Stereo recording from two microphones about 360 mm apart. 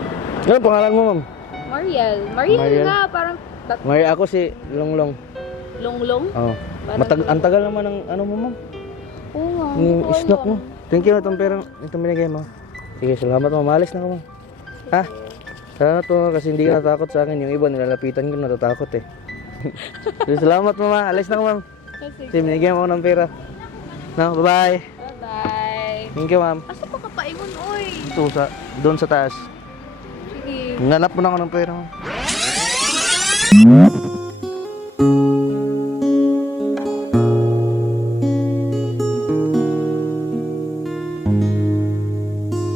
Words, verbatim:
Ano pangalan mo, ma'am? Mariel. Mariel, Mariel nga, parang... Mariel, ako si Longlong. Longlong? Oo. Matag ang tagal naman ng ano mo, ma'am? Oo nga. Yung snack mo. Thank you, itong pera, itong binigay mo. Sige, salamat mo. Malis na ako, ma'am. Ha? Salamat mo kasi hindi ka natakot sa akin. Yung iba, nilalapitan ko, natatakot eh. Sige, salamat mo, ma'am. Alis na ako, ma'am. Sige, binigay mo ako ng pera. No, bye-bye. Bye-bye. Thank you, ma'am. Asa pa ka paingon, oy? Ito, sa, doon sa taas. Sige. Nanap mo na ako ng pera, ma'am.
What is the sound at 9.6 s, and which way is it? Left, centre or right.
Speech, centre.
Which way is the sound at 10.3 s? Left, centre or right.
Centre.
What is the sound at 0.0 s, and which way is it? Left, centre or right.
A man's voice, centre.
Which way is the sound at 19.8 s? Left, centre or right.
Centre.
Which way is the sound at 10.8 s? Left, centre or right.
Centre.